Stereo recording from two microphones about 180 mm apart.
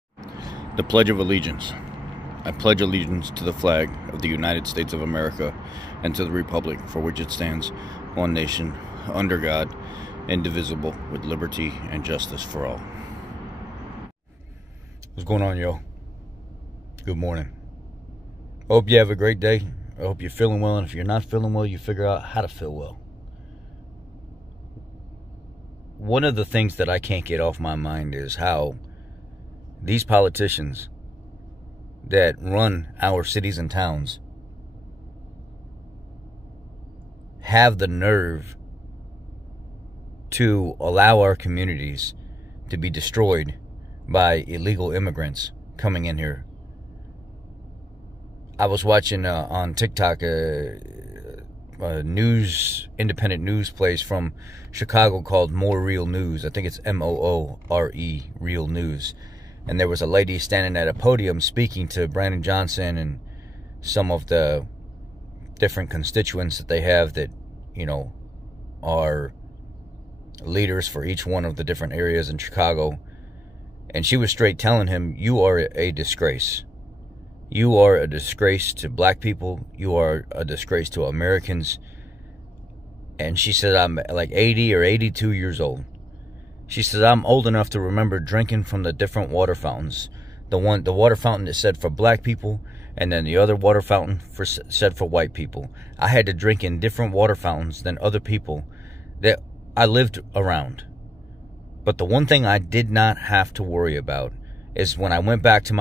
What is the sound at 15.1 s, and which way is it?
Speech, 15° right (ahead or behind).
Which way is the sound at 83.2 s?
15° right (ahead or behind).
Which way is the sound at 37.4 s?
20° right (ahead or behind).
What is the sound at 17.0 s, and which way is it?
Speech, 15° right (ahead or behind).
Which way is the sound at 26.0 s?
Centre (ahead or behind).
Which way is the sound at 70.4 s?
15° right (ahead or behind).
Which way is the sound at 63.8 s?
15° right (ahead or behind).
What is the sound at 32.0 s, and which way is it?
Speech, 15° right (ahead or behind).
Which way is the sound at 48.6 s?
20° right (ahead or behind).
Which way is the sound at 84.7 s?
15° right (ahead or behind).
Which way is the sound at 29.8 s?
15° right (ahead or behind).